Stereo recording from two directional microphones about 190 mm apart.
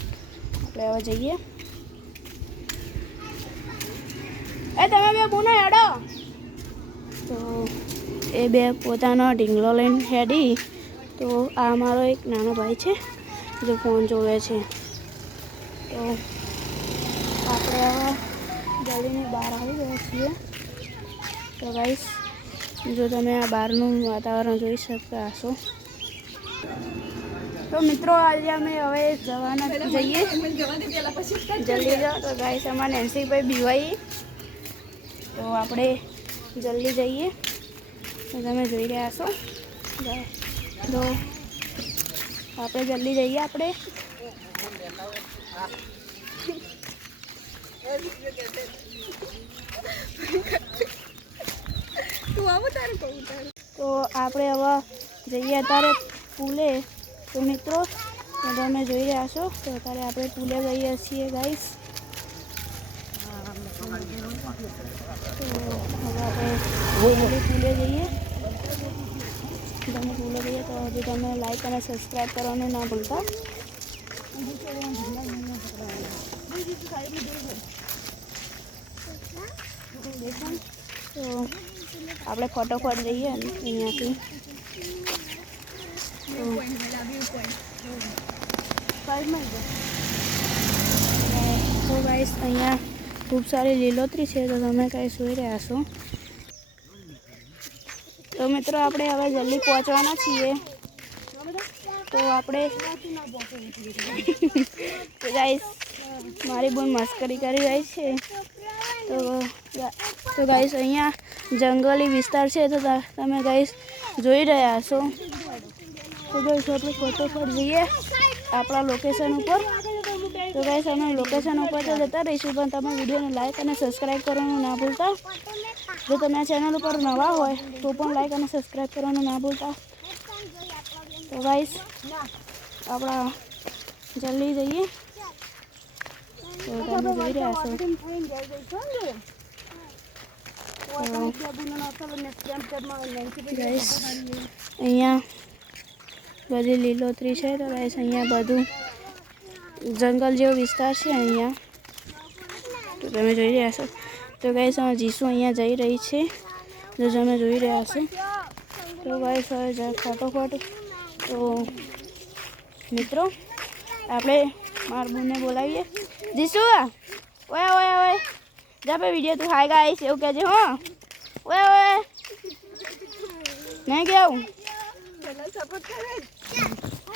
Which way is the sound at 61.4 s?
10° left (ahead or behind).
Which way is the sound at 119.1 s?
30° left (ahead or behind).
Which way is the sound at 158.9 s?
25° left (ahead or behind).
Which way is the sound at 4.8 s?
10° left (ahead or behind).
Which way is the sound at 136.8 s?
25° left (ahead or behind).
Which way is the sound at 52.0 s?
75° left (ahead or behind).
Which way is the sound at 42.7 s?
5° left (ahead or behind).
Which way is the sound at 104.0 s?
5° left (ahead or behind).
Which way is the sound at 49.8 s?
65° right (ahead or behind).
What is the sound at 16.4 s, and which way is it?
Jackhammer, 40° left (ahead or behind).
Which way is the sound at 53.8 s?
10° left (ahead or behind).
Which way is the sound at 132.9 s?
5° left (ahead or behind).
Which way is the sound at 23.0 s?
5° right (ahead or behind).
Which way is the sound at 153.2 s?
5° right (ahead or behind).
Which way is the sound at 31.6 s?
Centre (ahead or behind).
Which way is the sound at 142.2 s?
5° right (ahead or behind).